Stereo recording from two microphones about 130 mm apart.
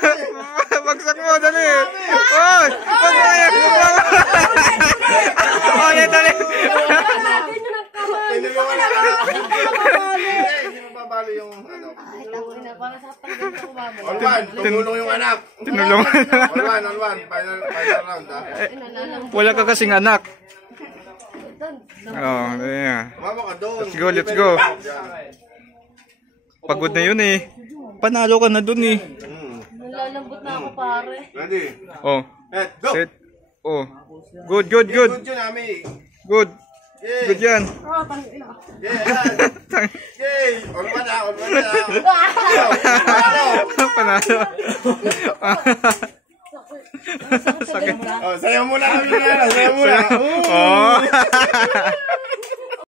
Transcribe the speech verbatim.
Bagsak mo, dali. Oy! Wag mo yan. Dali, dali. Hindi mo mababali yung ano. Ay, tamo na. Para sa pagdito ko mababali. Olwan, tumulong yung anak. Tinulong. Olwan, Olwan. Final round, ha? Wala ka kasing anak. Oh, yeah. Let's go, let's go. Pagod na yun eh. Panalo ka na dun eh. Nalalambot na ako pare. Ready? Oh. Set. Oh. Good, good, good. Good yun, Ami. Good. Good yan. Oh, tangin na. Yeah. Yay. Olwan na, olwan na. Panalo. Panalo. Sakit. Oh, sayaw muna kami na. Sayaw muna. Oh.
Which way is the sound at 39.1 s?
Centre (ahead or behind).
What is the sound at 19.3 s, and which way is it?
Speech, 50° right (ahead or behind).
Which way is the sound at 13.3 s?
20° right (ahead or behind).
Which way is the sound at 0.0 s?
10° right (ahead or behind).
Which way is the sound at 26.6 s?
5° right (ahead or behind).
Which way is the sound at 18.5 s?
25° right (ahead or behind).